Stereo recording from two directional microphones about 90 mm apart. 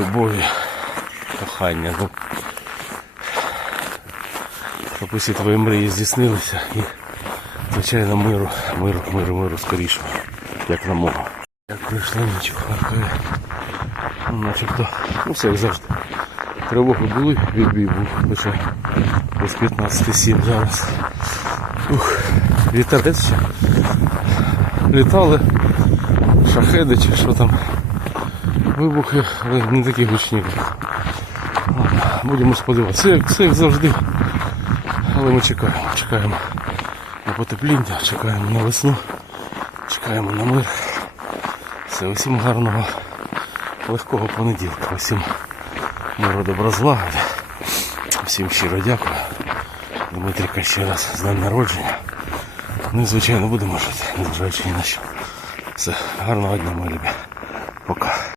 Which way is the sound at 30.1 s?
60° right (ahead or behind).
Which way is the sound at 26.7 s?
45° right (ahead or behind).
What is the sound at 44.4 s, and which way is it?
Speech, 35° right (ahead or behind).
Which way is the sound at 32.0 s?
40° right (ahead or behind).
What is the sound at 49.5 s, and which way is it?
Walk, 5° left (ahead or behind).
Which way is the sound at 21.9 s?
30° right (ahead or behind).